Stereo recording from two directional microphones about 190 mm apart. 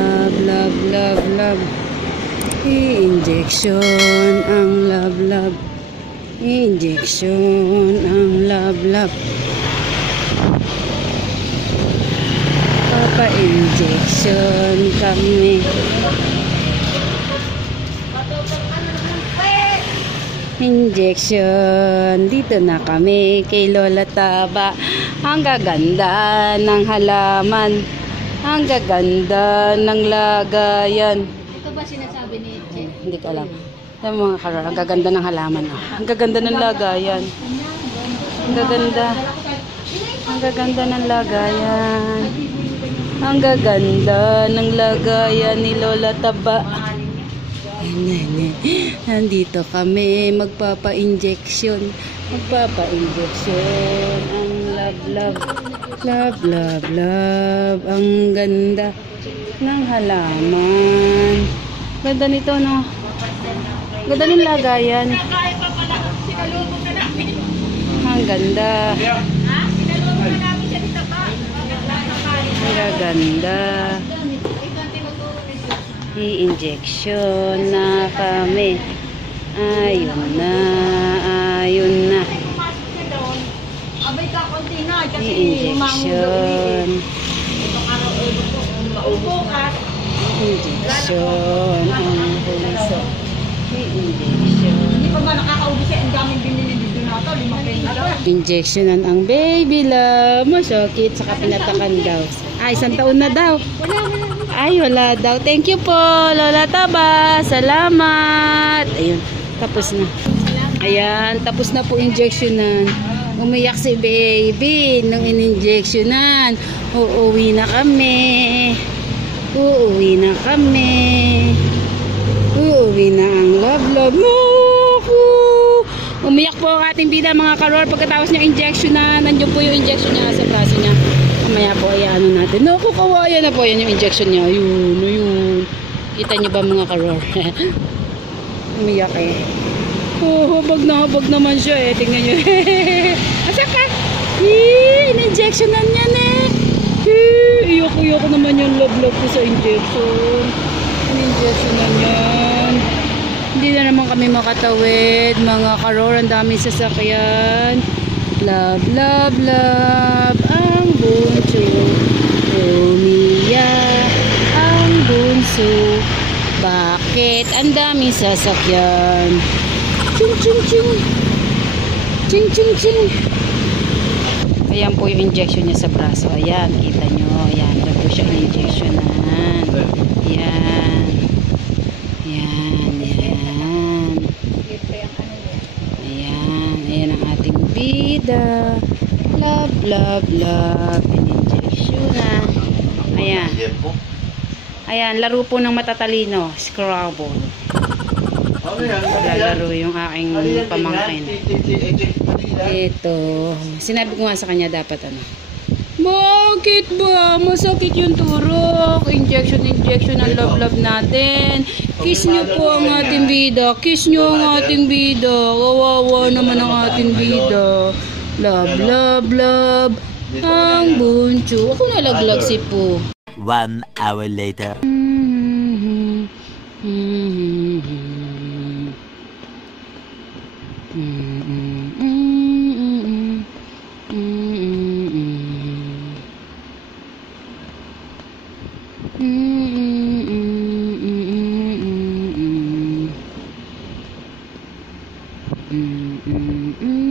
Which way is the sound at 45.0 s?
20° right (ahead or behind).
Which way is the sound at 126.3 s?
50° right (ahead or behind).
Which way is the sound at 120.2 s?
65° right (ahead or behind).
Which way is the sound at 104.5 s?
35° right (ahead or behind).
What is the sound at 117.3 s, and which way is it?
Music, 75° right (ahead or behind).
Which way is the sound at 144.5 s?
70° right (ahead or behind).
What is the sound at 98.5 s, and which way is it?
A woman's voice, 60° right (ahead or behind).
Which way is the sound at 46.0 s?
25° right (ahead or behind).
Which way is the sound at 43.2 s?
15° right (ahead or behind).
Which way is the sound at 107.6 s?
Centre (ahead or behind).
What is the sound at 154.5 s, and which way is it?
Speech, 65° right (ahead or behind).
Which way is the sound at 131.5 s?
75° right (ahead or behind).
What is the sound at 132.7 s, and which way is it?
Speech, 70° right (ahead or behind).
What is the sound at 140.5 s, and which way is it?
Speech, 75° right (ahead or behind).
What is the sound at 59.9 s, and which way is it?
Speech, 45° right (ahead or behind).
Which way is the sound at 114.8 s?
65° right (ahead or behind).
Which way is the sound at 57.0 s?
60° right (ahead or behind).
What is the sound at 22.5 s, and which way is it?
Speech, 70° right (ahead or behind).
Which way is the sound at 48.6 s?
65° right (ahead or behind).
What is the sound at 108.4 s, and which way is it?
Speech, 25° right (ahead or behind).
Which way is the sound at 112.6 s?
45° right (ahead or behind).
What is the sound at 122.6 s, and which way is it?
Speech, 50° right (ahead or behind).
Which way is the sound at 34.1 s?
15° right (ahead or behind).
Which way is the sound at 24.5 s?
10° right (ahead or behind).